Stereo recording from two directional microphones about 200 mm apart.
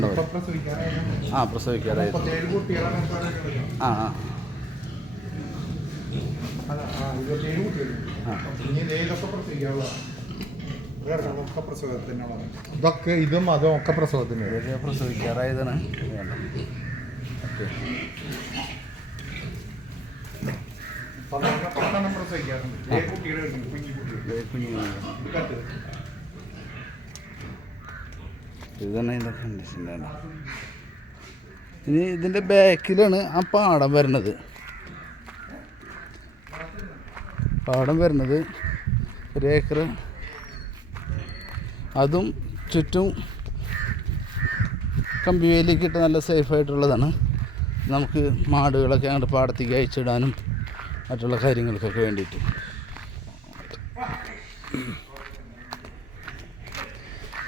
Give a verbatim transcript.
ആ പ്രസവിക്കാറായി. ആ ആ ഇതൊക്കെ ഇതും അതും ഒക്കെ പ്രസവത്തിന് പ്രസവിക്കാറായതാണ്. ഓക്കെ ഇത് തന്നെ ഇതിൻ്റെ കണ്ടീഷനാണ്. ഇനി ഇതിൻ്റെ ബാക്കിലാണ് ആ പാടം വരുന്നത്. പാടം വരുന്നത് ഒരു ഏക്കർ, അതും ചുറ്റും കമ്പിവേലിയൊക്കെ ഇട്ട് നല്ല സേഫായിട്ടുള്ളതാണ്. നമുക്ക് മാടുകളൊക്കെ അങ്ങോട്ട് പാടത്തേക്ക് അയച്ചിടാനും മറ്റുള്ള കാര്യങ്ങൾക്കൊക്കെ വേണ്ടിയിട്ട്.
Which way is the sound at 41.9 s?
20° left (ahead or behind).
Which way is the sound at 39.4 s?
15° left (ahead or behind).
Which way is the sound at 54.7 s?
20° left (ahead or behind).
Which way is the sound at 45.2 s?
20° left (ahead or behind).